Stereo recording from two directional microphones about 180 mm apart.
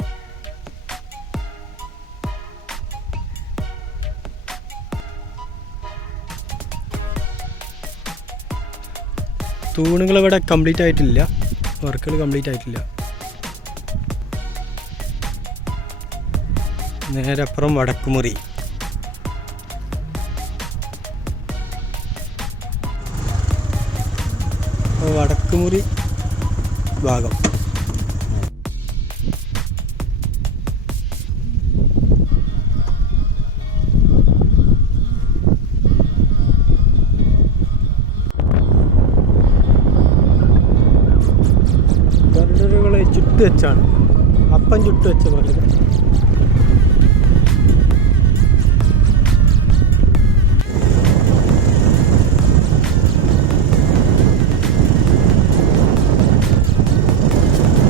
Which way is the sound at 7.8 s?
Centre (ahead or behind).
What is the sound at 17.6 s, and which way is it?
Music, centre (ahead or behind).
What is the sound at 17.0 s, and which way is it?
Speech, centre (ahead or behind).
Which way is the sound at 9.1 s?
Centre (ahead or behind).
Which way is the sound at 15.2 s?
Centre (ahead or behind).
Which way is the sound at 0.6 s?
Centre (ahead or behind).